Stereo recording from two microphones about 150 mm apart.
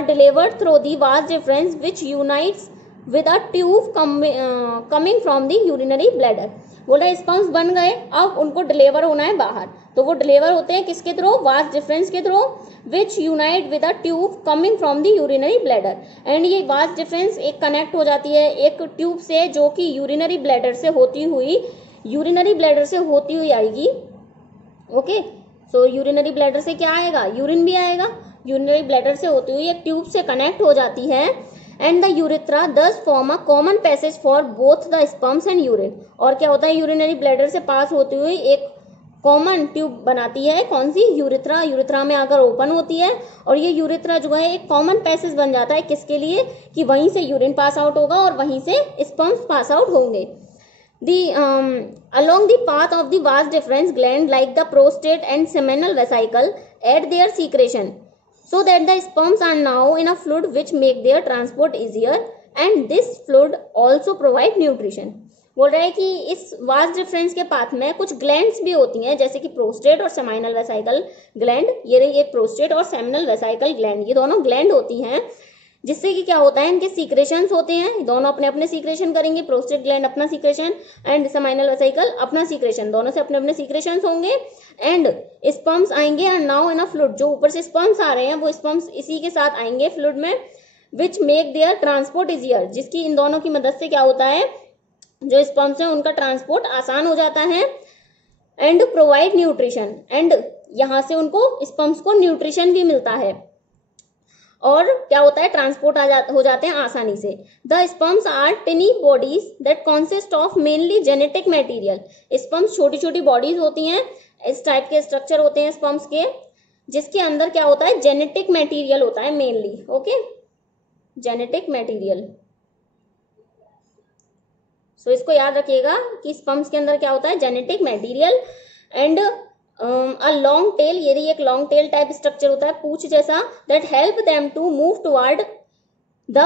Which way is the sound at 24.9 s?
50° left (ahead or behind).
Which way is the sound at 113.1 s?
35° left (ahead or behind).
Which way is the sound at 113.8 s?
45° left (ahead or behind).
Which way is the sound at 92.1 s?
55° left (ahead or behind).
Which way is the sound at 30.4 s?
50° left (ahead or behind).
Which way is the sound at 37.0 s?
45° left (ahead or behind).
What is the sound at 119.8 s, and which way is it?
A woman's voice, 55° left (ahead or behind).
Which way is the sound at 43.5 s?
55° left (ahead or behind).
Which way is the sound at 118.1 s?
45° left (ahead or behind).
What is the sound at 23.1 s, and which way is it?
A woman's voice, 50° left (ahead or behind).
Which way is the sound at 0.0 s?
50° left (ahead or behind).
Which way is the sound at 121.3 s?
55° left (ahead or behind).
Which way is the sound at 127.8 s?
45° left (ahead or behind).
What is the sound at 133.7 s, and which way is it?
A woman's voice, 50° left (ahead or behind).